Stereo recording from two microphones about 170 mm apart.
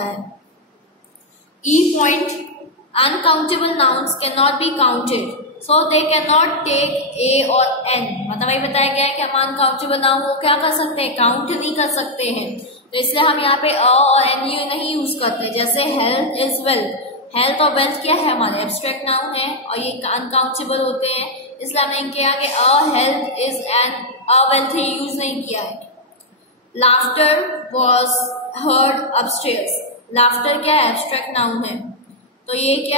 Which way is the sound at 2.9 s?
35° left (ahead or behind).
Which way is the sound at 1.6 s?
45° left (ahead or behind).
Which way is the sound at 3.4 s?
35° left (ahead or behind).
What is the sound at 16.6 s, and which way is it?
A woman's voice, 35° left (ahead or behind).